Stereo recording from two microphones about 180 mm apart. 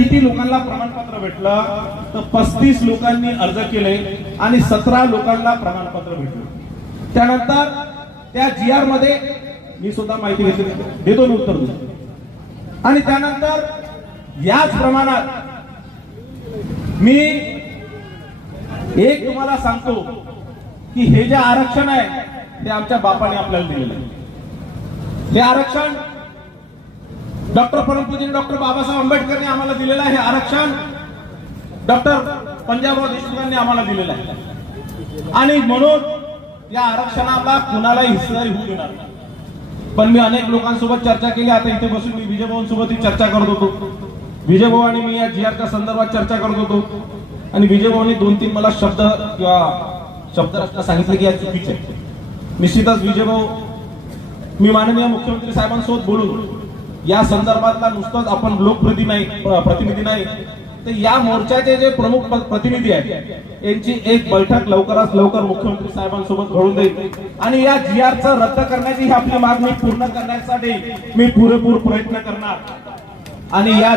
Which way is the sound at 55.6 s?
25° left (ahead or behind).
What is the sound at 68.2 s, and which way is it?
Speech, 15° left (ahead or behind).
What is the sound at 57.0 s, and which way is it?
A man's voice, 20° left (ahead or behind).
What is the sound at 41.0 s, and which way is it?
A man's voice, 20° left (ahead or behind).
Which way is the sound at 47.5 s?
25° left (ahead or behind).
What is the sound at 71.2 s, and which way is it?
A man's voice, 20° left (ahead or behind).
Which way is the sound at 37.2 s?
25° left (ahead or behind).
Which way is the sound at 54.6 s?
25° left (ahead or behind).